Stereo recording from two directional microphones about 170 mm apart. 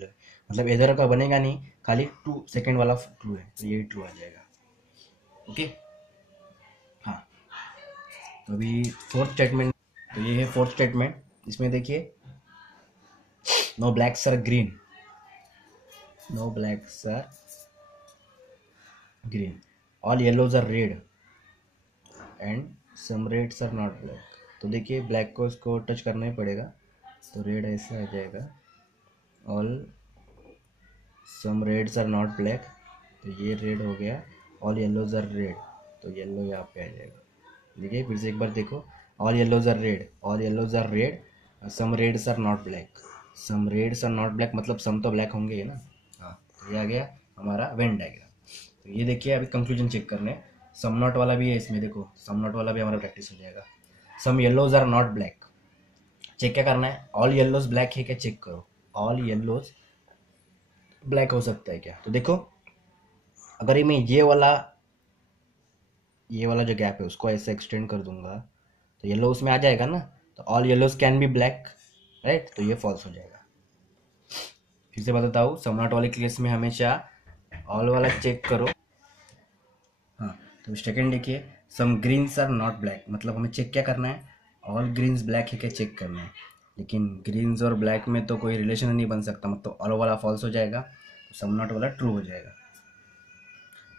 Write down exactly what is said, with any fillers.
मतलब इधर का बनेगा नहीं, खाली टू सेकेंड वाला ट्रू है तो ये ट्रू आ जाएगा। ओके हाँ, तो अभी फोर्थ स्टेटमेंट, तो ये है फोर्थ स्टेटमेंट। इसमें देखिए no blacks are green, no blacks are green, all yellows are red and some Reds are not black. तो देखिए ब्लैक को इसको टच करना ही पड़ेगा, तो रेड ऐसा आ जाएगा, all some Reds are not black, तो ये रेड हो गया, ऑल येलोज आर रेड, तो येलो यहाँ पे आ जाएगा। देखिए फिर से एक बार देखो, all yellows are red, all yellows are red, some Reds are not black, some Reds are not black मतलब सम तो ब्लैक होंगे ना। हाँ, तो ये आ गया हमारा वेन डायग्राम। तो ये देखिए अभी कंक्लूजन चेक करने, सम नॉट वाला भी है इसमें, देखो सम नॉट वाला भी हमारा प्रैक्टिस हो जाएगा। सम yellows are not black, check क्या करना है, ऑल येलोज ब्लैक है क्या चेक करो, ऑल येलोज ब्लैक हो सकता है क्या। तो देखो अगर ये मैं ये वाला ये वाला जो गैप है उसको ऐसे एक्सटेंड कर दूंगा तो येलो उसमें आ जाएगा ना, तो all yellows can be black, right, तो ये फॉल्स हो जाएगा। फिर से बताता हूँ, सम नॉट वाले केस में हमेशा ऑल वाला चेक करो। हाँ, तो सेकेंड देखिए, सम ग्रीन्स आर नॉट ब्लैक, मतलब हमें चेक क्या करना है, ऑल ग्रीन्स ब्लैक है क्या चेक करना है, लेकिन ग्रीन्स और ब्लैक में तो कोई रिलेशन नहीं बन सकता, मतलब ऑल वाला फॉल्स हो जाएगा, सम नॉट वाला ट्रू हो जाएगा।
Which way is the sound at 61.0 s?
45° right (ahead or behind).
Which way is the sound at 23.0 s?
45° right (ahead or behind).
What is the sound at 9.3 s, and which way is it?
Speech, 45° right (ahead or behind).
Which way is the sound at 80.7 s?
40° right (ahead or behind).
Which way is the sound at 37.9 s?
50° right (ahead or behind).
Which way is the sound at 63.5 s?
50° right (ahead or behind).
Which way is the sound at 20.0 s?
45° right (ahead or behind).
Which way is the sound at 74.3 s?
50° right (ahead or behind).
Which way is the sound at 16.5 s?
45° right (ahead or behind).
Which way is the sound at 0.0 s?
50° right (ahead or behind).